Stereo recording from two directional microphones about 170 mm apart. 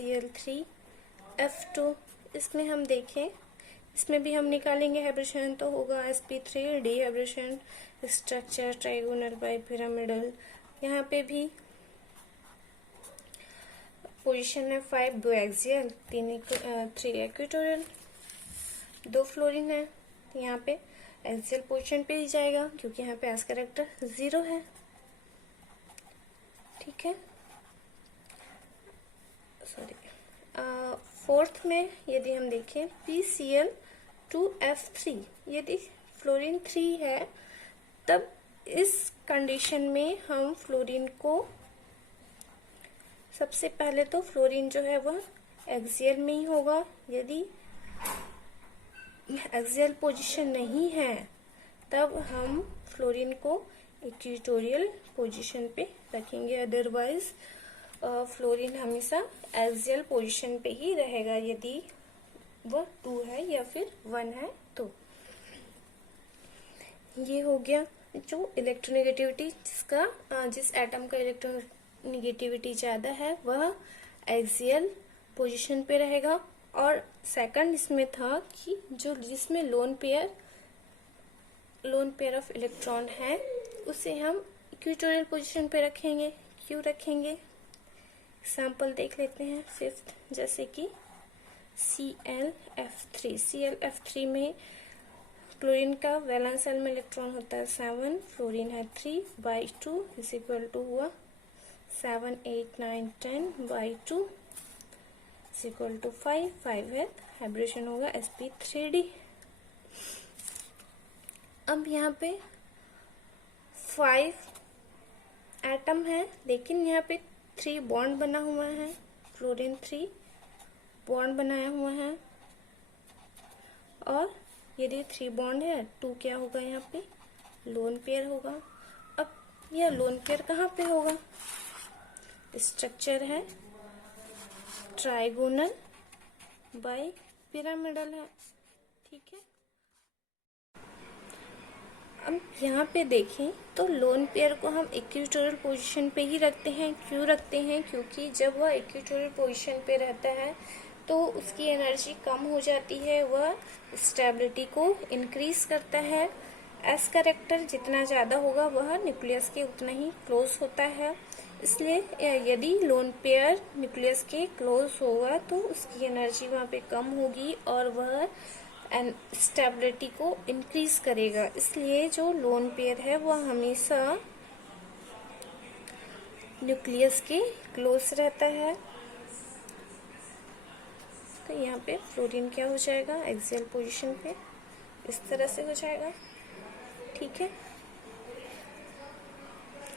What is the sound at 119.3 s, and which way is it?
Speech, 45° left (ahead or behind).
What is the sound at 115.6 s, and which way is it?
Speech, 45° left (ahead or behind).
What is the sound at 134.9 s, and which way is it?
Speech, 40° left (ahead or behind).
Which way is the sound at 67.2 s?
50° left (ahead or behind).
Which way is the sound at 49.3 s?
45° left (ahead or behind).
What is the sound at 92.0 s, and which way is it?
A woman's voice, 40° left (ahead or behind).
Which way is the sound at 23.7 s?
50° left (ahead or behind).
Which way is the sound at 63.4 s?
35° left (ahead or behind).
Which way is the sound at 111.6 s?
45° left (ahead or behind).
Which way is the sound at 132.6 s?
40° left (ahead or behind).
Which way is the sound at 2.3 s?
50° left (ahead or behind).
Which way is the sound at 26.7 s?
50° left (ahead or behind).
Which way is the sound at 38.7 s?
45° left (ahead or behind).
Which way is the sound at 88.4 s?
45° left (ahead or behind).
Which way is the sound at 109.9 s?
45° left (ahead or behind).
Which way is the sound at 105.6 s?
40° left (ahead or behind).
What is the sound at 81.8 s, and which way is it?
A woman's voice, 40° left (ahead or behind).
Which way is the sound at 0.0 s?
50° left (ahead or behind).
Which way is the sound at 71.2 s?
45° left (ahead or behind).